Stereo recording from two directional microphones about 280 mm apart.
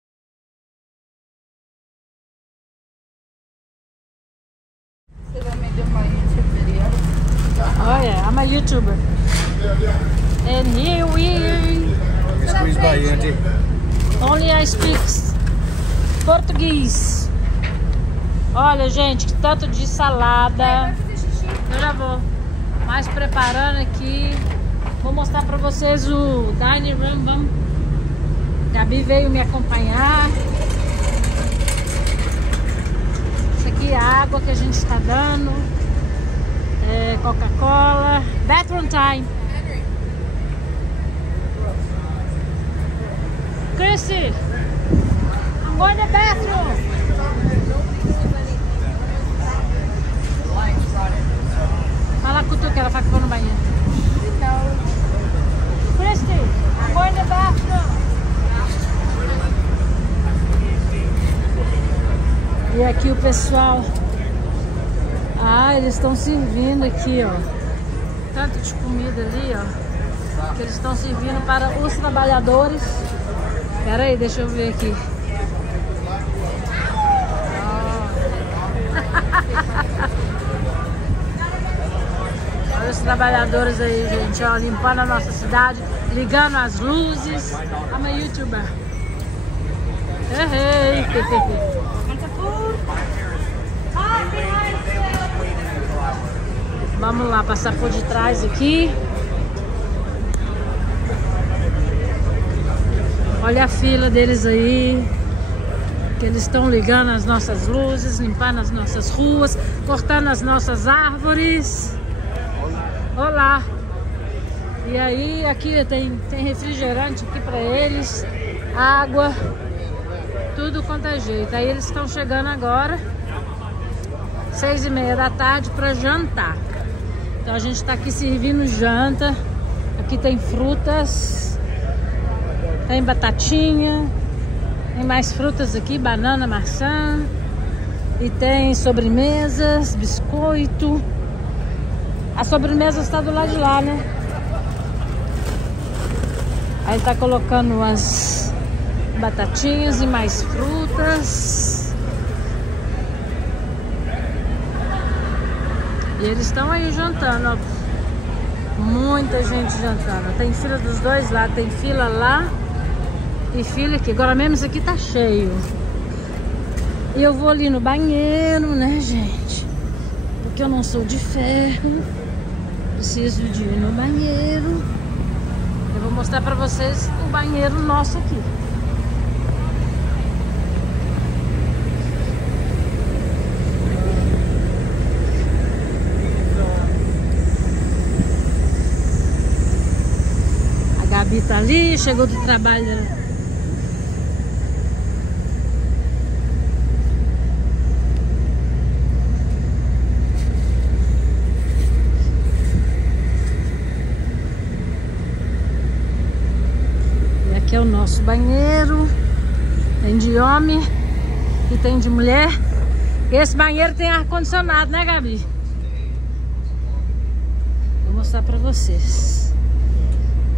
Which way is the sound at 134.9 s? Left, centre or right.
Centre.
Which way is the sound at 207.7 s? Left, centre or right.
Centre.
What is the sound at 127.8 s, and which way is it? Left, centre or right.
Speech, centre.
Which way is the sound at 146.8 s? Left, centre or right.
Centre.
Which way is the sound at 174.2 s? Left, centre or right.
Right.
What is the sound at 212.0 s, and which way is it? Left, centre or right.
Speech, centre.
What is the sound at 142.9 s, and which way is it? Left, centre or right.
A woman's voice, centre.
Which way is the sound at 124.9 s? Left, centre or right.
Centre.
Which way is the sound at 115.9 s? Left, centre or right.
Right.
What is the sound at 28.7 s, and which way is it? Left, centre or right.
Speech, centre.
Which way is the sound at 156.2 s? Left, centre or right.
Centre.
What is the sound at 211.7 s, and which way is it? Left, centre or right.
Speech, centre.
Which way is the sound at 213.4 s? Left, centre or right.
Centre.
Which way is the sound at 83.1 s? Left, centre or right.
Centre.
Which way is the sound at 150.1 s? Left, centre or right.
Centre.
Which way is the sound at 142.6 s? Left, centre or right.
Right.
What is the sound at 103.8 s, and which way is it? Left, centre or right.
Speech, centre.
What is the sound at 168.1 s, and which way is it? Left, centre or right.
Speech, right.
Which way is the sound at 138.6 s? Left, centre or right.
Right.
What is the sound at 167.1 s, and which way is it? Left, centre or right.
Speech, centre.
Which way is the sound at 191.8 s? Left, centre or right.
Centre.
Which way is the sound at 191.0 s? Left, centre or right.
Centre.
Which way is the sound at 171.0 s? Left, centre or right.
Right.